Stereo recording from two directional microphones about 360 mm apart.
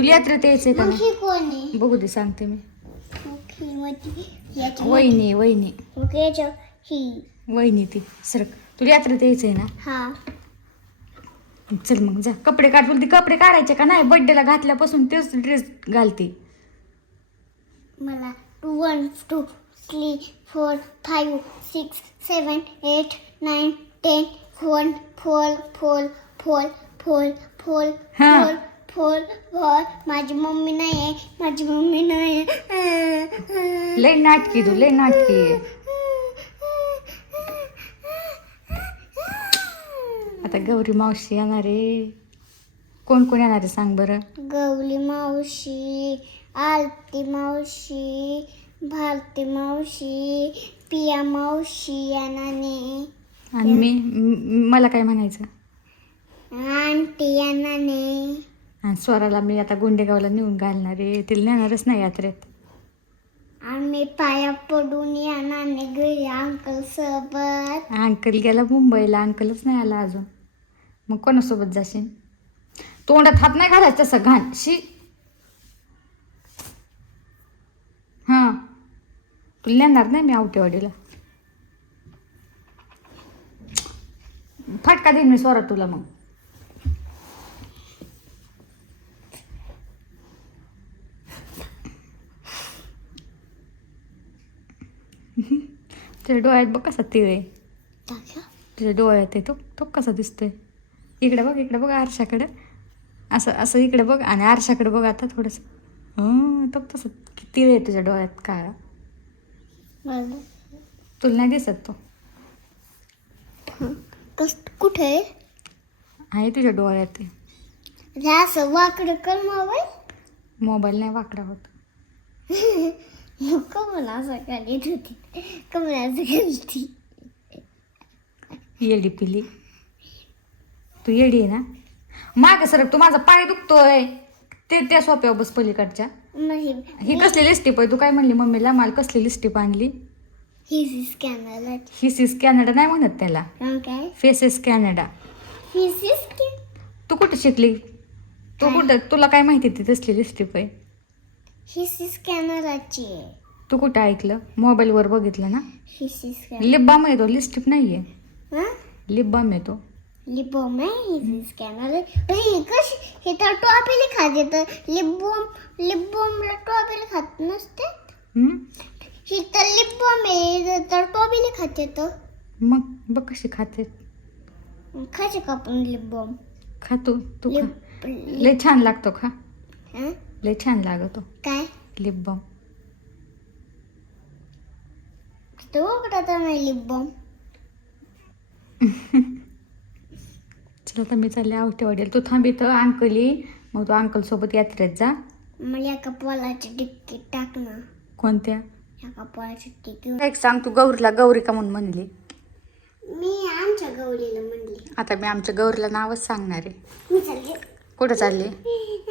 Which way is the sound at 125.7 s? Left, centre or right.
Centre.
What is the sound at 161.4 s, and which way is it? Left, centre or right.
A child's voice, centre.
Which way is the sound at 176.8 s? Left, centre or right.
Left.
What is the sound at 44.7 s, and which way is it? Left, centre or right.
Child singing, centre.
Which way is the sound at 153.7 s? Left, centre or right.
Left.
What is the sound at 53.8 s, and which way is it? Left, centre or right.
A woman's voice, left.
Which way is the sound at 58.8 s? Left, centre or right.
Left.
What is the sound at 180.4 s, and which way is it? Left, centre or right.
A woman's voice, left.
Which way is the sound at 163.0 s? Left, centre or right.
Centre.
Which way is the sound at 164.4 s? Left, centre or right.
Centre.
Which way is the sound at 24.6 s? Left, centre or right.
Centre.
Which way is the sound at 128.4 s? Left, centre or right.
Left.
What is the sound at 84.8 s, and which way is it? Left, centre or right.
A woman's voice, left.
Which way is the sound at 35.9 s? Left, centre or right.
Centre.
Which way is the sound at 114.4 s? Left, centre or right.
Centre.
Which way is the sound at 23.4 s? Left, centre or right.
Centre.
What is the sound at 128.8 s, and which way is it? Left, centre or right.
A woman's voice, left.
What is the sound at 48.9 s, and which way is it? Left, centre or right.
Child singing, centre.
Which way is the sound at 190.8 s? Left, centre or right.
Left.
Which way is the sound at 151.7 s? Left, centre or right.
Centre.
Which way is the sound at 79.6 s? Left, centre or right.
Left.